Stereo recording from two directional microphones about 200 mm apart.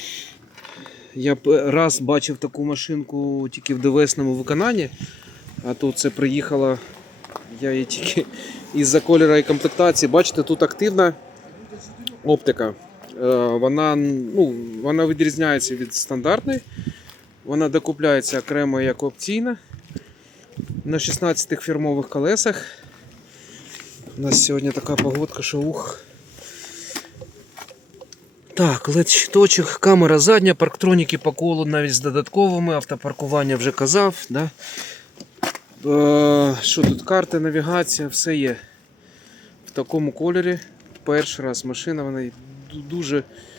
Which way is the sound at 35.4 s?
5° left (ahead or behind).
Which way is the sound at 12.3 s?
Centre (ahead or behind).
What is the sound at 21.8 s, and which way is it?
Speech, 5° left (ahead or behind).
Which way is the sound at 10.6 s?
Centre (ahead or behind).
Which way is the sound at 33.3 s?
10° right (ahead or behind).